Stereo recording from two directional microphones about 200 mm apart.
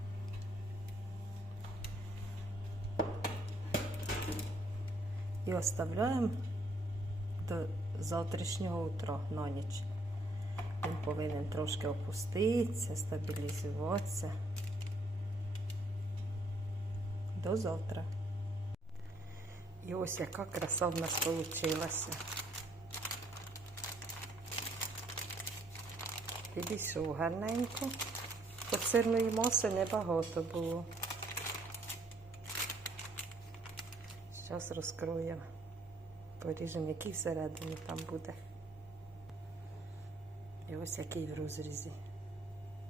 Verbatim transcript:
И оставляємо до завтрашнього утра на ніч. Він повинен трошки опуститися, стабілізуватися. До завтра. І ось яка краса в нас вийшла. Підійшов гарненько. От сирної маси небагато було. Зараз розкроємо. Поріжемо, який всередині там буде. І ось який в розрізі.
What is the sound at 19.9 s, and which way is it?
Speech, 10° right (ahead or behind).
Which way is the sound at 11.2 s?
15° right (ahead or behind).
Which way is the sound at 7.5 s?
15° right (ahead or behind).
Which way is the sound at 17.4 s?
15° right (ahead or behind).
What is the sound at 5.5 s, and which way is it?
Speech, 15° right (ahead or behind).